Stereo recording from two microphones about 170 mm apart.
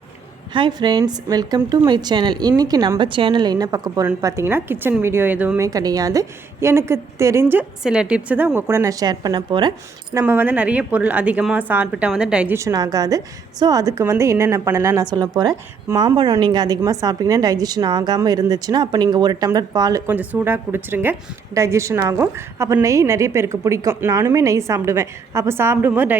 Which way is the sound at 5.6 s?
20° right (ahead or behind).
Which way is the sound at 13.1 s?
20° right (ahead or behind).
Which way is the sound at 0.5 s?
25° right (ahead or behind).